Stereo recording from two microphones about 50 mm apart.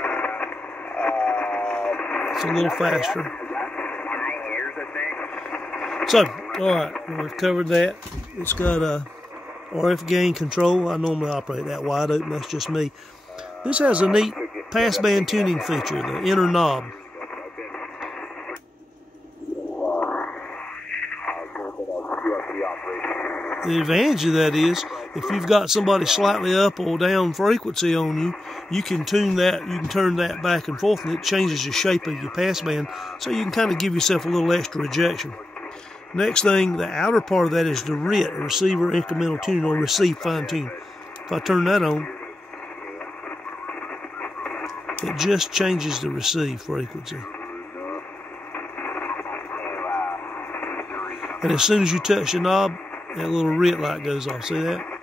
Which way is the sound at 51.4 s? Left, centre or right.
Centre.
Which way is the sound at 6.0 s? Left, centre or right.
Centre.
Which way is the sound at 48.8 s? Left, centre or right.
Left.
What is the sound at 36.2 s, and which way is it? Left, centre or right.
Speech, centre.